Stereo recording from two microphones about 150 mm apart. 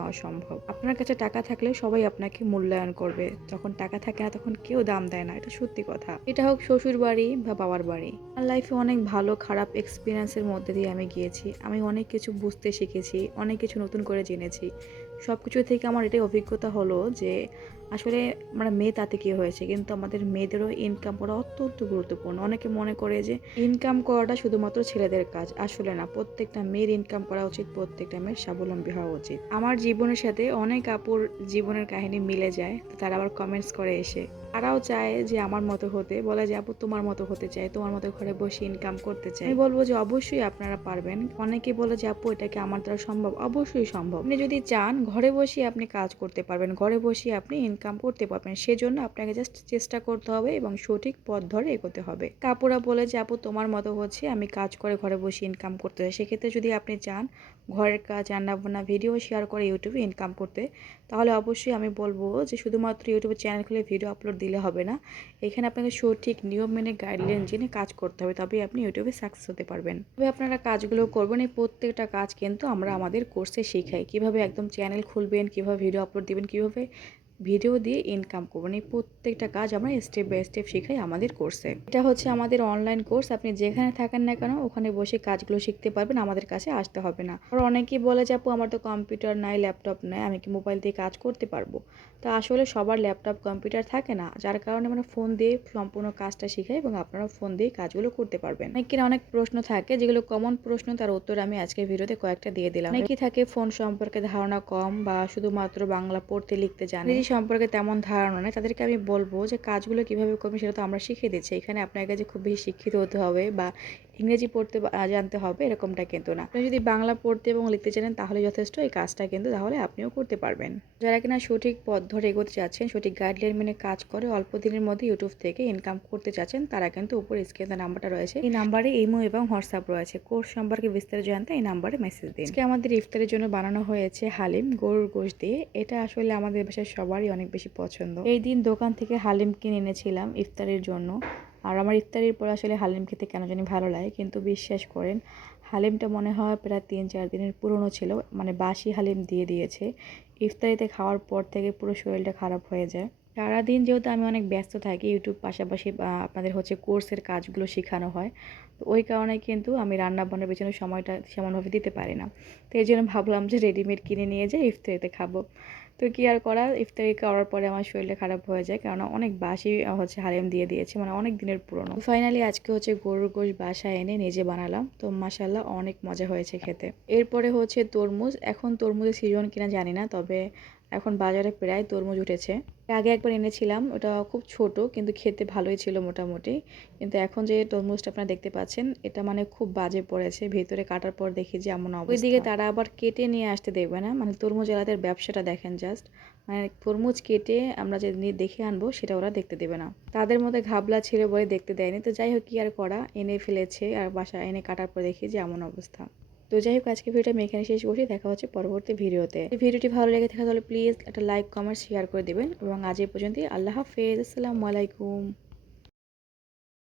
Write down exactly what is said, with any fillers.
অসম্ভব। আপনার কাছে টাকা থাকলে সবাই আপনাকে মূল্যায়ন করবে, যখন টাকা থাকে না তখন কেউ দাম দেয় না, এটা সত্যি কথা। এটা হোক শ্বশুর বাড়ি বা বাবার বাড়ি। আমার লাইফে অনেক ভালো খারাপ এক্সপিরিয়েন্সের মধ্যে দিয়ে আমি গিয়েছি, আমি অনেক কিছু বুঝতে শিখেছি, অনেক কিছু নতুন করে জেনেছি। সব কিছু থেকে আমার এটাই অভিজ্ঞতা হলো যে আসলে আমরা মেয়ে তাতে কী হয়েছে, কিন্তু আমাদের মেয়েদেরও ইনকাম করা অত্যন্ত গুরুত্বপূর্ণ। অনেকে মনে করে যে ইনকাম করাটা শুধুমাত্র ছেলেদের কাজ, আসলে না, প্রত্যেকটা মেয়ের ইনকাম করা উচিত, প্রত্যেকটা মেয়ের স্বাবলম্বী হওয়া উচিত। আমার জীবনের সাথে অনেক আপুর জীবনের কাহিনী মিলে যায়, তো তারা আবার কমেন্টস করে এসে, তারাও চায় যে আমার মতো হতে, বলে যে আপু তোমার মতো হতে চাই, তোমার মতো ঘরে বসে ইনকাম করতে চাই। আমি বলবো যে অবশ্যই আপনারা পারবেন। অনেকে বলে যে আপু এটা কি আমার দ্বারা সম্ভব? অবশ্যই সম্ভব। আপনি যদি চান ঘরে বসে আপনি কাজ করতে পারবেন, ঘরে বসে আপনি ইনকাম করতে পারবেন। সেজন্য আপনাকে জাস্ট চেষ্টা করতে হবে এবং সঠিক পথ ধরে এগোতে হবে। কাপুরা বলে যে আপু তোমার মতো হচ্ছে আমি কাজ করে ঘরে বসে ইনকাম করতে হয়। সেক্ষেত্রে যদি আপনি চান ঘরের কাজ, রান্নাবান্না ভিডিও শেয়ার করে ইউটিউবে ইনকাম করতে, তাহলে অবশ্যই আমি বলবো যে শুধুমাত্র ইউটিউবে চ্যানেল খুলে ভিডিও আপলোড দিলে হবে না, এখানে আপনাকে সঠিক নিয়ম মেনে গাইডলাইন জেনে কাজ করতে হবে, তবেই আপনি ইউটিউবে সাকসেস হতে পারবেন। তবে আপনারা কাজগুলো করবেন, এই প্রত্যেকটা কাজ কিন্তু আমরা আমাদের কোর্সে শেখাই। কীভাবে একদম চ্যানেল খুলবেন, কীভাবে ভিডিও আপলোড দিবেন, কীভাবে ভিডিও দিয়ে ইনকাম করবেন, এই প্রত্যেকটা কাজ আমরা স্টেপ বাই স্টেপ শেখাই আমাদের কোর্সে। এটা হচ্ছে আমাদের অনলাইন কোর্স, আপনি যেখানে থাকেন না কেন ওখানে বসে কাজগুলো শিখতে পারবেন, আমাদের কাছে আসতে হবে না। আর অনেকেই বলে যে আপু আমার তো কম্পিউটার নাই, ল্যাপটপ নাই, আমি কি মোবাইল দিয়ে কাজ করতে পারবো? তো আসলে সবার ল্যাপটপ কম্পিউটার থাকে না, যার কারণে আমরা ফোন দিয়ে সম্পূর্ণ কাজটা শিখাই এবং আপনারা ফোন দিয়ে কাজগুলো করতে পারবেন। অনেকের অনেক প্রশ্ন থাকে, যেগুলো কমন প্রশ্ন, তার উত্তর আমি আজকে ভিডিওতে কয়েকটা দিয়ে দিলাম। অনেকেই থাকে ফোন সম্পর্কে ধারণা কম বা শুধুমাত্র বাংলা পড়তে লিখতে জানে, সম্পর্কে তেমন ধারণা নেই, তাদেরকে আমি বলবো যে কাজগুলো কীভাবে করবেন সেটা তো আমরা শিখিয়ে দিচ্ছি। এখানে আপনার কাছে খুব বেশি শিক্ষিত হতে হবে বা ইংরেজি পড়তে জানতে হবে এরকমটা কিন্তু না। আপনি যদি বাংলা পড়তে এবং লিখতে জানেন তাহলে যথেষ্ট, এই কাজটা কিন্তু তাহলে আপনিও করতে পারবেন। যারা কিনা সঠিক পথ ধরে এগোতে চাচ্ছেন, সঠিক গাইডলাইন মেনে কাজ করে অল্প দিনের মধ্যে ইউটিউব থেকে ইনকাম করতে চাচ্ছেন, তারা কিন্তু উপরে স্ক্রিনে নাম্বারটা রয়েছে, এই নাম্বারে ইমো এবং হোয়াটসঅ্যাপ রয়েছে। কোর্স সম্পর্কে বিস্তারিত জানতে এই নাম্বারে মেসেজ দিন। আজকে আমাদের ইফতারের জন্য বানানো হয়েছে হালিম গরুর গোশত দিয়ে। এটা আসলে আমাদের বাসায় সবারই অনেক বেশি পছন্দ। এই দিন দোকান থেকে হালিম কিনে এনেছিলাম ইফতারের জন্য। আর আমার ইফতারির পর আসলে হালিম খেতে কেন জানি ভালো লাগে, কিন্তু বিশ্বাস করেন হালিমটা মনে হয় প্রায় তিন চার দিনের পুরনো ছিল, মানে বাসি হালিম দিয়ে দিয়েছে। ইফতারিতে খাওয়ার পর থেকে পুরো শরীরটা খারাপ হয়ে যায়। সারাদিন যেহেতু আমি অনেক ব্যস্ত থাকি, ইউটিউব পাশাপাশি আপনাদের হচ্ছে কোর্সের কাজগুলো শেখানো হয়, তো ওই কারণে কিন্তু আমি রান্না বান্নার পেছনে সময়টা সেমনভাবে দিতে পারি না। তো এই জন্য ভাবলাম যে রেডিমেড কিনে নিয়ে যাই, ইফতারিতে খাবো। তো কি আর করা, ইফতারি করার পরে আমার শরীরটা খারাপ হয়ে যায়, কারণ অনেক বাসি হচ্ছে হালিম দিয়ে দিয়েছে, মানে অনেক দিনের পুরনো। ফাইনালি আজকে হচ্ছে গরুর গোশত বাসায় এনে নিজে বানালাম, তো মাশাআল্লাহ অনেক মজা হয়েছে খেতে। এরপরে হচ্ছে তরমুজ। এখন তরমুজের সিজন কিনা জানি না, তবে এখন বাজারে প্রায় তরমুজ উঠেছে। আগে একবার এনেছিলাম, ওটা খুব ছোট কিন্তু খেতে ভালোই ছিল মোটামুটি। কিন্তু এখন যে তরমুজটা আপনারা দেখতে পাচ্ছেন, এটা মানে খুব বাজে পড়েছে, ভেতরে কাটার পর দেখি যে এমন অবস্থা। ওইদিকে তারা আবার কেটে নিয়ে আসতে দেখবে না, মানে তরমুজ আলাদের ব্যবসাটা দেখেন জাস্ট, মানে তরমুজ কেটে আমরা যে দেখে আনবো সেটা ওরা দেখতে দেবে না। তাদের মধ্যে ঘাবলা ছিল বলে দেখতে দেয়নি। তো যাই হোক, কি আর করা, এনে ফেলেছে, আর বাসা এনে কাটার পর দেখি যে এমন অবস্থা। তো যাই হোক, আজকে ভিডিওটা আমি এখানে শেষ করছি, দেখা হচ্ছে পরবর্তী ভিডিওতে। এই ভিডিওটি ভালো লেগে থাকে তাহলে প্লিজ একটা লাইক কমেন্ট শেয়ার করে দেবেন, এবং আজ এই পর্যন্তই। আল্লাহ হাফেজ, আসসালামু আলাইকুম।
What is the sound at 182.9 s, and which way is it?
Speech, 30° right (ahead or behind).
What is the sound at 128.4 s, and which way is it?
Speech, 60° right (ahead or behind).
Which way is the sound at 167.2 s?
60° right (ahead or behind).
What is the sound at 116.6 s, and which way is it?
Speech, 50° right (ahead or behind).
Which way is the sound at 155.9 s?
40° right (ahead or behind).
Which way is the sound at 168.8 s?
50° right (ahead or behind).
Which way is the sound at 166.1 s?
20° right (ahead or behind).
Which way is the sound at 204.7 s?
45° right (ahead or behind).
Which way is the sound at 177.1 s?
25° right (ahead or behind).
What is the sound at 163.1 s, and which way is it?
A woman's voice, 20° right (ahead or behind).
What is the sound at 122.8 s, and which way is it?
Speech, 20° right (ahead or behind).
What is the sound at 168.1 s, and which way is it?
Speech, 60° right (ahead or behind).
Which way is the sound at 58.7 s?
10° right (ahead or behind).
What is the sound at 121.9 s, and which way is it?
Speech, 55° right (ahead or behind).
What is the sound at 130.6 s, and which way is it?
Speech, 60° right (ahead or behind).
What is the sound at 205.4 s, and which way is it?
A woman's voice, 35° right (ahead or behind).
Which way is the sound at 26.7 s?
15° right (ahead or behind).